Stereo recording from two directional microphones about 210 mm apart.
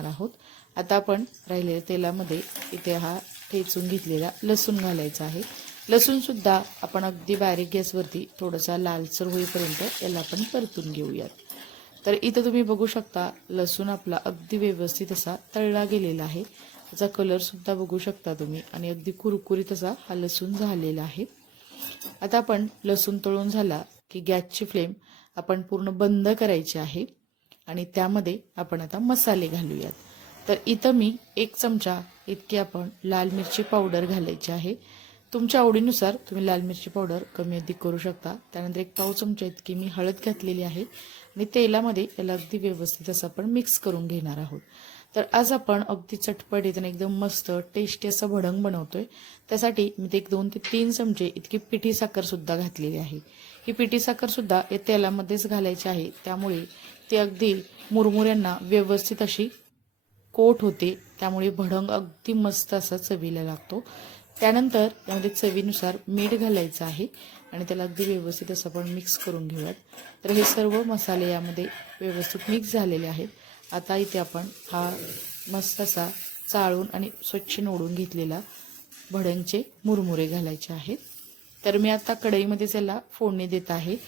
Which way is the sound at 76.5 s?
35° right (ahead or behind).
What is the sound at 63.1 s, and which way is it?
A woman's voice, 30° right (ahead or behind).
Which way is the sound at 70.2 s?
30° right (ahead or behind).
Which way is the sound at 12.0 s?
30° right (ahead or behind).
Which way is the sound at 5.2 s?
35° right (ahead or behind).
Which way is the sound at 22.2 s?
30° right (ahead or behind).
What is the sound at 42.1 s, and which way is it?
A woman's voice, 30° right (ahead or behind).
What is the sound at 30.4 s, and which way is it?
A woman's voice, 30° right (ahead or behind).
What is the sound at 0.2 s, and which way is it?
A woman's voice, 30° right (ahead or behind).